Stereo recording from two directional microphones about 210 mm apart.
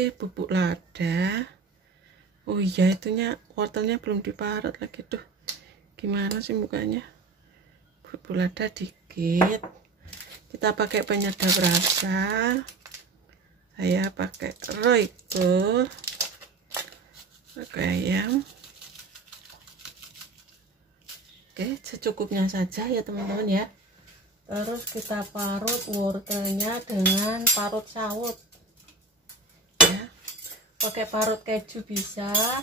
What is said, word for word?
bubuk lada. Oh iya, itunya wortelnya belum diparut lagi tuh. Gimana sih mukanya? Bubuk lada dikit. Kita pakai penyedap rasa. Saya pakai Royco. Pakai ayam. Oke, secukupnya saja ya teman-teman ya. Terus kita parut wortelnya dengan parut sawut. Pakai parut keju bisa,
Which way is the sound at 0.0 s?
55° right (ahead or behind).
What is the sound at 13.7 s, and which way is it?
Speech, 55° right (ahead or behind).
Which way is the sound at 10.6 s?
50° right (ahead or behind).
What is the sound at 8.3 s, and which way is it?
Speech, 55° right (ahead or behind).